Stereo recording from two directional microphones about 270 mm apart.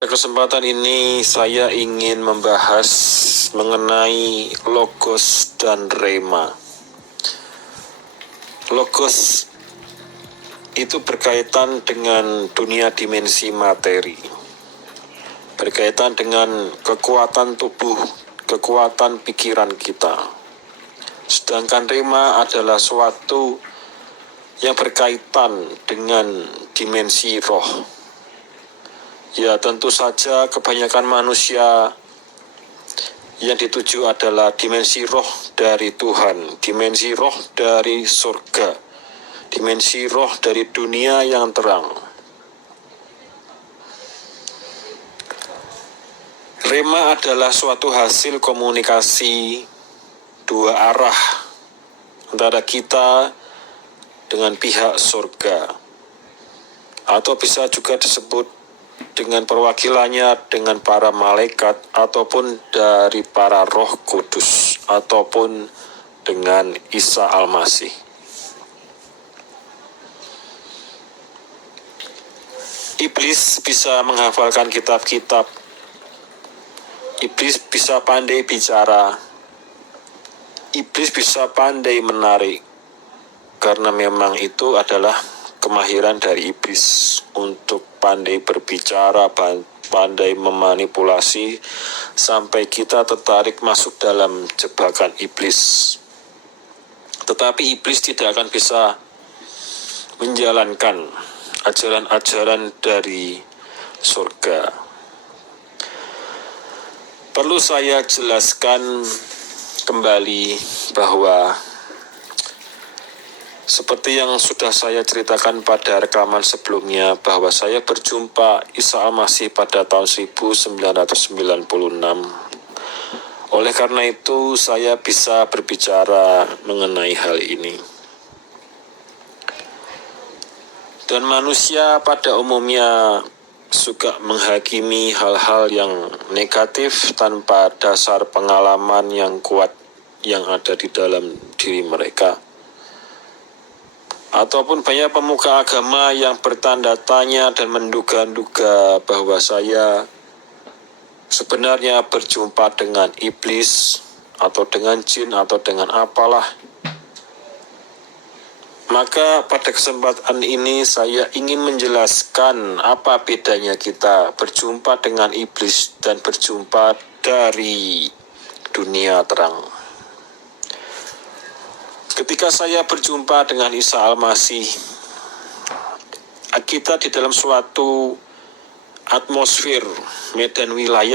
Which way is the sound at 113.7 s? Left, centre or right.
Right.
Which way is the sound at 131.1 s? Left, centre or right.
Right.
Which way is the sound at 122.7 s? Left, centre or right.
Right.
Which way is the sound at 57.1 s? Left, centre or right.
Right.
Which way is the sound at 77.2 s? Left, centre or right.
Right.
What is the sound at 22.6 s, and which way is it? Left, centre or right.
Speech, right.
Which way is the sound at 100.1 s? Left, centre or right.
Right.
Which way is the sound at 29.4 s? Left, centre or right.
Right.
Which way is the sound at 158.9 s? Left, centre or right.
Right.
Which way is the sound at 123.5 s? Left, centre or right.
Right.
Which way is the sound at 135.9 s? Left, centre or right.
Right.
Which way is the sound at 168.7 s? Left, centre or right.
Right.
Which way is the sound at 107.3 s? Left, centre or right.
Right.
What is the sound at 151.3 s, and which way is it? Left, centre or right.
A man's voice, right.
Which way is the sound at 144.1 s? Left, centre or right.
Right.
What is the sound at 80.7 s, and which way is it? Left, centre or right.
Speech, right.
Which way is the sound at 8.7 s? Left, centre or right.
Right.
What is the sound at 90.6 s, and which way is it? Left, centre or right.
Speech, right.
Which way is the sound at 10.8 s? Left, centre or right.
Right.